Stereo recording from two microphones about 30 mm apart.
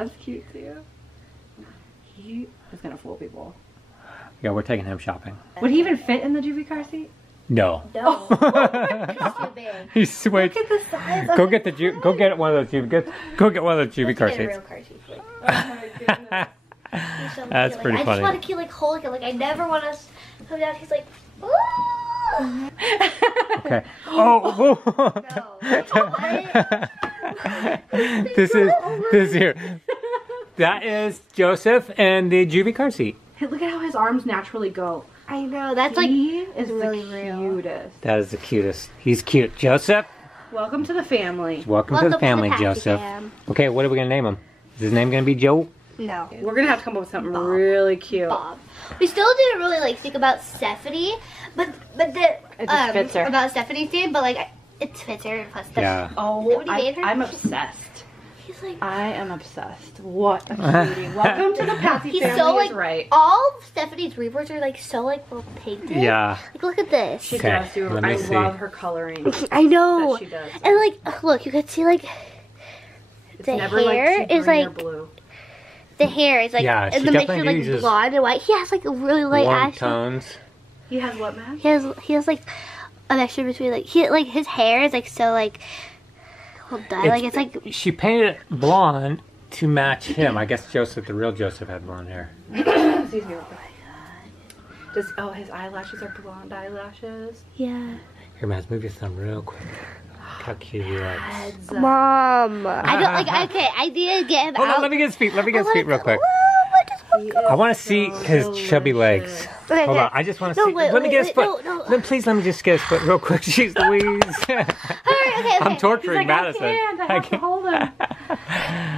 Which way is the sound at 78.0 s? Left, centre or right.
Right.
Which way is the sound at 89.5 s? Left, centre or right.
Centre.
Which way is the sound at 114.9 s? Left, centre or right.
Centre.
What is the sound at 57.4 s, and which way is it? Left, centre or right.
Speech, right.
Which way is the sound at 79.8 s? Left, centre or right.
Centre.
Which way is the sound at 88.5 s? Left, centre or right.
Centre.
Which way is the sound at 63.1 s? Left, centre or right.
Centre.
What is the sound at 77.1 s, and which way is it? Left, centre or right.
Speech, right.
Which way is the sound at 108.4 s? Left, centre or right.
Centre.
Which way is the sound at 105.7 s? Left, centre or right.
Centre.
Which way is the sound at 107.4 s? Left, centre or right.
Centre.